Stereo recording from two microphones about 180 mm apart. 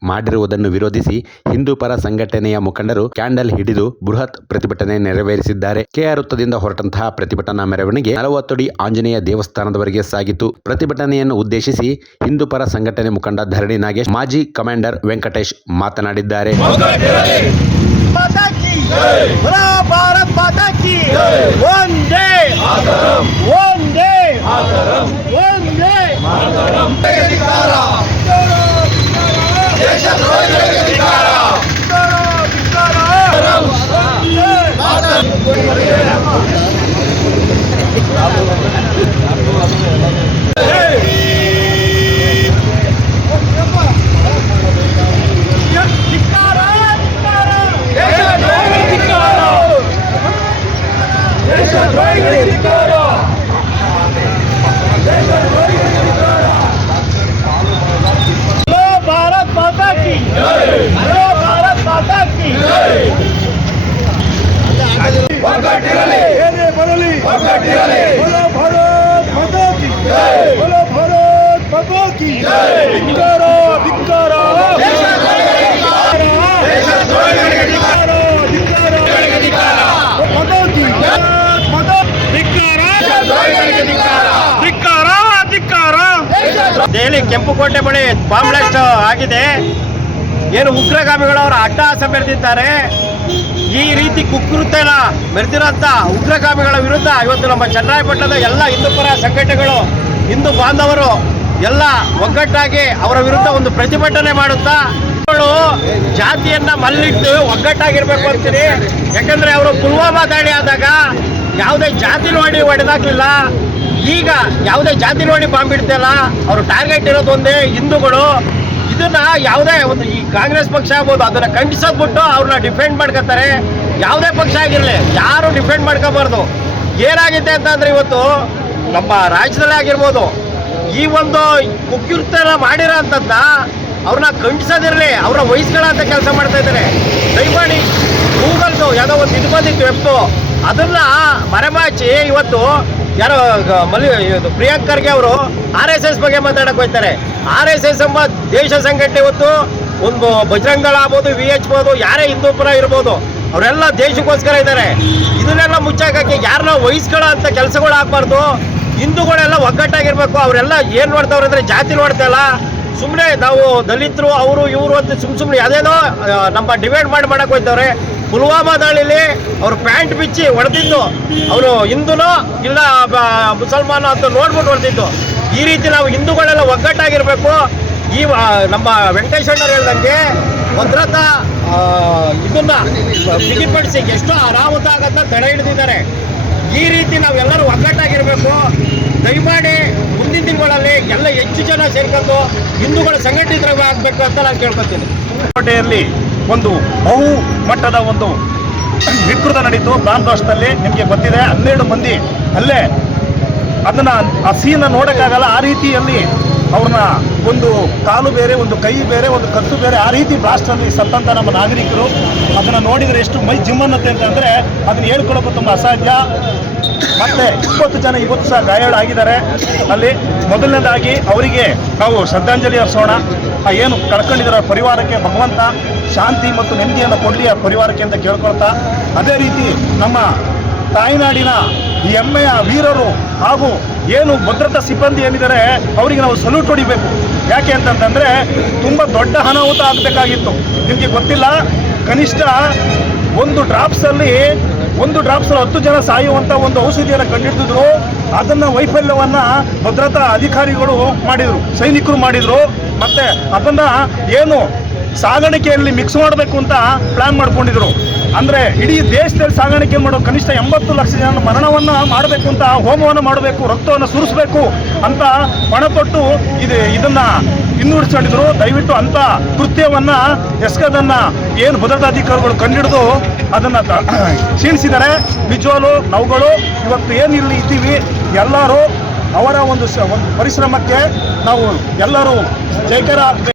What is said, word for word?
ಮಾಡಿರುವುದನ್ನು ವಿರೋಧಿಸಿ ಹಿಂದೂ ಪರ ಸಂಘಟನೆಯ ಮುಖಂಡರು ಕ್ಯಾಂಡಲ್ ಹಿಡಿದು ಬೃಹತ್ ಪ್ರತಿಭಟನೆ ನೆರವೇರಿಸಿದ್ದಾರೆ. ಕೆಆರ್ ವೃತ್ತದಿಂದ ಹೊರಟಂತಹ ಪ್ರತಿಭಟನಾ ಮೆರವಣಿಗೆ ನಲವತ್ತಡಿ ಆಂಜನೇಯ ದೇವಸ್ಥಾನದವರೆಗೆ ಸಾಗಿತು. ಪ್ರತಿಭಟನೆಯನ್ನು ಉದ್ದೇಶಿಸಿ ಹಿಂದೂ ಪರ ಸಂಘಟನೆ ಮುಖಂಡ ಧರಣಿ ನಾಗೇಶ್, ಮಾಜಿ ಕಮಾಂಡರ್ ವೆಂಕಟೇಶ್ ಮಾತನಾಡಿದ್ದಾರೆ. ದೆಹಲಿ ಕೆಂಪುಕೋಟೆ ಬಳಿ ಬಾಂಬ್ ಬ್ಲಾಸ್ಟ್ ಆಗಿದೆ. ಏನು ಉಗ್ರಗಾಮಿಗಳು ಅವರ ಅಟ್ಟಹಾಸ ಮೆರೆದಿದ್ದಾರೆ. ಈ ರೀತಿ ಕುಕೃತ್ಯನ ಮೆರೆದಿರೋಂಥ ಉಗ್ರಗಾಮಿಗಳ ವಿರುದ್ಧ ಇವತ್ತು ನಮ್ಮ ಚನ್ನರಾಯಪಟ್ಟಣದ ಎಲ್ಲ ಹಿಂದೂ ಪರ ಸಂಘಟನೆಗಳು, ಹಿಂದೂ ಬಾಂಧವರು ಎಲ್ಲ ಒಗ್ಗಟ್ಟಾಗಿ ಅವರ ವಿರುದ್ಧ ಒಂದು ಪ್ರತಿಭಟನೆ ಮಾಡುತ್ತಾ ಜಾತಿಯನ್ನ ಮಲ್ಲಿಟ್ಟು ಒಗ್ಗಟ್ಟಾಗಿರ್ಬೇಕು ಅಂತೀನಿ. ಯಾಕಂದ್ರೆ ಅವರು ಪುಲ್ವಾಮಾ ದಾಳಿ ಆದಾಗ ಯಾವುದೇ ಜಾತಿ ನೋಡಿ ಹೊಡೆದಾಗ್ಲಿಲ್ಲ. ಈಗ ಯಾವುದೇ ಜಾತಿ ನೋಡಿ ಬಾಂಬ್ ಇಡ್ತಿಲ್ಲ. ಅವರು ಟಾರ್ಗೆಟ್ ಇರೋದು ಒಂದೇ ಹಿಂದೂಗಳು. ಇದನ್ನ ಯಾವುದೇ ಒಂದು ಈ ಕಾಂಗ್ರೆಸ್ ಪಕ್ಷ ಆಗ್ಬೋದು ಅದನ್ನ ಖಂಡಿಸೋದ್ ಬಿಟ್ಟು ಅವ್ರನ್ನ ಡಿಫೆಂಡ್ ಮಾಡ್ಕೊತಾರೆ. ಯಾವುದೇ ಪಕ್ಷ ಆಗಿರಲಿ ಯಾರು ಡಿಫೆಂಡ್ ಮಾಡ್ಕೋಬಾರ್ದು. ಏನಾಗಿದೆ ಅಂತಂದ್ರೆ ಇವತ್ತು ನಮ್ಮ ರಾಜ್ಯದಲ್ಲೇ ಆಗಿರ್ಬೋದು ಈ ಒಂದು ಕುಕೃತ್ಯನ ಮಾಡಿರೋ ಅಂಥದ್ದನ್ನ ಅವ್ರನ್ನ ಖಂಡಿಸೋದಿರಲಿ, ಅವ್ರನ್ನ ವಹಿಸ್ಕೊಳ್ಳೋ ಕೆಲಸ ಮಾಡ್ತಾ ಇದ್ದಾರೆ. ದಯಮಾಡಿ ಗೂಗಲ್ದು ಯಾವುದೋ ಒಂದು ಇದು ಬಂದಿತ್ತು ವೆಬ್ದು, ಅದನ್ನ ಮರೆಮಾಚಿ ಇವತ್ತು ಯಾರೋ ಮಲ್ಲಿ ಪ್ರಿಯಾಂಕ್ ಖರ್ಗೆ ಅವರು ಆರ್ ಎಸ್ ಎಸ್ ಬಗ್ಗೆ ಮಾತಾಡಕ್ ಹೋಗ್ತಾರೆ. ಆರ್ ಎಸ್ ಎಸ್ ಎಂಬ ದೇಶ ಸಂಘಟನೆ ಇವತ್ತು ಒಂದು ಬಜರಂಗ ದಳ ಆಗ್ಬೋದು, ವಿ ಎಚ್ ಬೋದು, ಯಾರೇ ಹಿಂದೂ ಪರ ಇರ್ಬೋದು, ಅವರೆಲ್ಲ ದೇಶಕ್ಕೋಸ್ಕರ ಇದ್ದಾರೆ. ಇದನ್ನೆಲ್ಲ ಮುಚ್ಚಾಕಕ್ಕೆ ಯಾರನ್ನ ವಹಿಸ್ಕೊಳ್ಳೋ ಅಂತ ಕೆಲಸಗಳು ಆಗ್ಬಾರ್ದು. ಹಿಂದೂಗಳೆಲ್ಲ ಒಗ್ಗಟ್ಟಾಗಿರ್ಬೇಕು. ಅವರೆಲ್ಲ ಏನು ನೋಡ್ತಾವ್ರೆ ಅಂದರೆ ಜಾತಿ ನೋಡ್ತಾ ಇಲ್ಲ. ಸುಮ್ಮನೆ ನಾವು ದಲಿತರು ಅವರು ಇವರು ಅಂತ ಸುಮ್ ಸುಮ್ಮನೆ ಅದೇನೋ ನಮ್ಮ ಡಿವೈಡ್ ಮಾಡಿ ಮಾಡಕ್ಕೆ ಹೋಗ್ತವ್ರೆ. ಪುಲ್ವಾಮಾ ದಾಳಿಲಿ ಅವ್ರು ಪ್ಯಾಂಟ್ ಬಿಚ್ಚಿ ಹೊಡೆದಿದ್ದು ಅವರು ಹಿಂದೂನೋ ಇಲ್ಲ ಮುಸಲ್ಮಾನ ಅಂತ ನೋಡ್ಬಿಟ್ಟು ಹೊಡೆದಿದ್ದು. ಈ ರೀತಿ ನಾವು ಹಿಂದೂಗಳೆಲ್ಲ ಒಗ್ಗಟ್ಟಾಗಿರ್ಬೇಕು. ಈ ನಮ್ಮ ವೆಂಕಟೇಶ್ ಅಣ್ಣವ್ರು ಹೇಳ್ದಂಗೆ ಭದ್ರತಾ ಇದನ್ನ ಬಿಗಿಪಡಿಸಿ ಎಷ್ಟು ಅನಾಹುತ ಆಗತ್ತ ತಡೆ ಹಿಡಿದಿದ್ದಾರೆ. ಈ ರೀತಿ ನಾವೆಲ್ಲರೂ ಒಗ್ಗಟ್ಟಾಗಿರ್ಬೇಕು. ದಯಮಾಡಿ ಮುಂದಿನ ದಿನಗಳಲ್ಲಿ ಎಲ್ಲ ಹೆಚ್ಚು ಜನ ಸೇರ್ಕೊಂಡು ಹಿಂದೂಗಳ ಸಂಘಟಿತರಾಗಿ ಆಗಬೇಕು ಅಂತ ನಾನು ಕೇಳ್ಕೊತೀನಿ. ಕೋಟೆಯಲ್ಲಿ ಒಂದು ಬಹು ಮಟ್ಟದ ಒಂದು ವಿಕೃತ ನಡೀತು. ಬಾಂಬ್ ಬ್ಲಾಸ್ಟ್ನಲ್ಲಿ ನಿಮಗೆ ಗೊತ್ತಿದೆ, ಹನ್ನೆರಡು ಮಂದಿ ಅಲ್ಲೇ ಅದನ್ನು ಆ ಸೀನ ನೋಡೋಕ್ಕಾಗಲ್ಲ. ಆ ರೀತಿಯಲ್ಲಿ ಅವ್ರನ್ನ ಒಂದು ಕಾಲು ಬೇರೆ, ಒಂದು ಕೈ ಬೇರೆ, ಒಂದು ಕತ್ತು ಬೇರೆ, ಆ ರೀತಿ ಬ್ಲಾಸ್ಟಲ್ಲಿ ಸತ್ತಂಥ ನಮ್ಮ ನಾಗರಿಕರು ಅದನ್ನು ನೋಡಿದರೆ ಎಷ್ಟು ಮೈ ಜಿಮ್ಮನ್ನತ್ತೆ ಅಂತಂದರೆ ಅದನ್ನು ಹೇಳ್ಕೊಳ್ಳೋಕೆ ತುಂಬ ಅಸಾಧ್ಯ. ಮತ್ತು ಇಪ್ಪತ್ತು ಜನ ಇವತ್ತು ಸಹ ಗಾಯಾಳಾಗಿದ್ದಾರೆ. ಅಲ್ಲಿ ಮೊದಲನೇದಾಗಿ ಅವರಿಗೆ ನಾವು ಶ್ರದ್ಧಾಂಜಲಿ ಅರ್ಸೋಣ. ಏನು ಕಳ್ಕೊಂಡಿರೋ ಪರಿವಾರಕ್ಕೆ ಭಗವಂತ ಶಾಂತಿ ಮತ್ತು ನೆಮ್ಮದಿಯನ್ನು ಕೊಡಲಿ ಆ ಪರಿವಾರಕ್ಕೆ ಅಂತ ಕೇಳ್ಕೊಳ್ತಾ, ಅದೇ ರೀತಿ ನಮ್ಮ ತಾಯ್ನಾಡಿನ ಈ ಹೆಮ್ಮೆಯ ವೀರರು ಹಾಗೂ ಏನು ಭದ್ರತಾ ಸಿಬ್ಬಂದಿ ಏನಿದ್ದಾರೆ ಅವರಿಗೆ ನಾವು ಸಲ್ಯೂಟ್ ಹೊಡಿಬೇಕು. ಯಾಕೆ ಅಂತಂತಂದರೆ ತುಂಬ ದೊಡ್ಡ ಅನಾಹುತ ಆಗಬೇಕಾಗಿತ್ತು. ನಿಮಗೆ ಗೊತ್ತಿಲ್ಲ, ಕನಿಷ್ಠ ಒಂದು ಡ್ರಾಪ್ಸಲ್ಲಿ ಒಂದು ಡ್ರಾಪ್ಸಲ್ಲಿ ಹತ್ತು ಜನ ಸಾಯುವಂಥ ಒಂದು ಔಷಧಿಯನ್ನು ಕಂಡುಹಿಡಿದಿದ್ರು. ಅದನ್ನು ವೈಫಲ್ಯವನ್ನು ಭದ್ರತಾ ಅಧಿಕಾರಿಗಳು ಮಾಡಿದರು, ಸೈನಿಕರು ಮಾಡಿದರು. ಮತ್ತು ಅದನ್ನು ಏನು ಸಾಗಾಣಿಕೆಯಲ್ಲಿ ಮಿಕ್ಸ್ ಮಾಡಬೇಕು ಅಂತ ಪ್ಲ್ಯಾನ್ ಮಾಡ್ಕೊಂಡಿದ್ರು. ಅಂದರೆ ಇಡೀ ದೇಶದಲ್ಲಿ ಸಾಗಾಣಿಕೆ ಮಾಡೋ ಕನಿಷ್ಠ ಎಂಬತ್ತು ಲಕ್ಷ ಜನ ಮರಣವನ್ನು ಮಾಡಬೇಕು ಅಂತ, ಹೋಮವನ್ನು ಮಾಡಬೇಕು, ರಕ್ತವನ್ನು ಸುರಿಸಬೇಕು ಅಂತ ಪಣತೊಟ್ಟು ಇದು ಇದನ್ನು ಹಿನ್ನೂಡಿಸ್ಕೊಂಡಿದ್ರು. ದಯವಿಟ್ಟು ಅಂಥ ಕೃತ್ಯವನ್ನು ಎಸ್ಕದನ್ನು ಏನು ಭದ್ರತಾಧಿಕಾರಿಗಳು ಕಂಡಿಡಿದು ಅದನ್ನು ಕ್ಷೀಣಿಸಿದ್ದಾರೆ. ನಿಜವಾಗ್ಲೂ ನಾವುಗಳು ಇವತ್ತು ಏನು ಇಲ್ಲಿ ಇದ್ದೀವಿ ಎಲ್ಲರೂ ಅವರ ಒಂದು ಒಂದು ಪರಿಶ್ರಮಕ್ಕೆ ನಾವು ಎಲ್ಲರೂ ಜೈಕಾರ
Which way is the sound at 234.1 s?
10° left (ahead or behind).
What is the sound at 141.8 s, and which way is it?
Speech, centre (ahead or behind).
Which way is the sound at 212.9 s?
40° right (ahead or behind).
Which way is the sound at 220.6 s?
10° right (ahead or behind).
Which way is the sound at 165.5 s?
Centre (ahead or behind).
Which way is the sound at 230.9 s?
25° left (ahead or behind).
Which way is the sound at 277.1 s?
10° right (ahead or behind).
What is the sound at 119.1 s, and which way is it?
Speech, 5° right (ahead or behind).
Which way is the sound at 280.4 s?
20° right (ahead or behind).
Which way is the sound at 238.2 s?
5° left (ahead or behind).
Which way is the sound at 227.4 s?
25° left (ahead or behind).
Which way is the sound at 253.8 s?
Centre (ahead or behind).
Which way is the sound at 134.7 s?
Centre (ahead or behind).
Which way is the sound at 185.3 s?
50° left (ahead or behind).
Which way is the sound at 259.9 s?
10° left (ahead or behind).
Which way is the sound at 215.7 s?
30° right (ahead or behind).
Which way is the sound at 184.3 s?
35° left (ahead or behind).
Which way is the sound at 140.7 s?
Centre (ahead or behind).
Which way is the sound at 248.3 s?
15° right (ahead or behind).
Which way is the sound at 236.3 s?
5° left (ahead or behind).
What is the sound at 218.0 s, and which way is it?
Speech, 20° right (ahead or behind).